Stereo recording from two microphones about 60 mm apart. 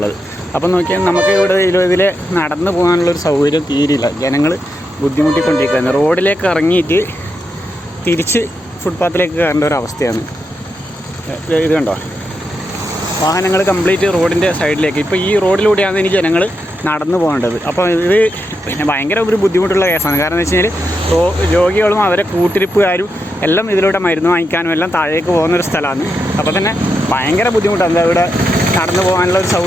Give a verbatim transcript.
അപ്പം നോക്കിയാൽ നമുക്ക് ഇവിടെ ഇതിലെ നടന്നു പോകാനുള്ളൊരു സൗകര്യം തീരില്ല. ജനങ്ങൾ ബുദ്ധിമുട്ടിക്കൊണ്ടിരിക്കുകയാണ്. റോഡിലേക്ക് ഇറങ്ങിയിട്ട് തിരിച്ച് ഫുട്പാത്തിലേക്ക് കയറേണ്ട ഒരു അവസ്ഥയാണ്. ഇത് കണ്ടോ, വാഹനങ്ങൾ കംപ്ലീറ്റ് റോഡിൻ്റെ സൈഡിലേക്ക്. ഇപ്പോൾ ഈ റോഡിലൂടെയാണ് ഇനി ജനങ്ങൾ നടന്നു പോകേണ്ടത്. അപ്പോൾ ഇത് പിന്നെ ഭയങ്കര ഒരു ബുദ്ധിമുട്ടുള്ള കേസാണ്. കാരണം എന്ന് വെച്ച് കഴിഞ്ഞാൽ രോഗികളും അവരെ കൂട്ടിരിപ്പുകാരും എല്ലാം ഇതിലൂടെ മരുന്ന് വാങ്ങിക്കാനും എല്ലാം താഴേക്ക് പോകുന്നൊരു സ്ഥലമാണ്. അപ്പോൾ തന്നെ ഭയങ്കര ബുദ്ധിമുട്ടാണ് ഇവിടെ നടന്നു പോകാനുള്ള ഒരു സൗകര്യം.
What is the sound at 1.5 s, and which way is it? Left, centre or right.
Speech, left.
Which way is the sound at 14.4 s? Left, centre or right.
Centre.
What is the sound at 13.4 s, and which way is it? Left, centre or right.
Speech, left.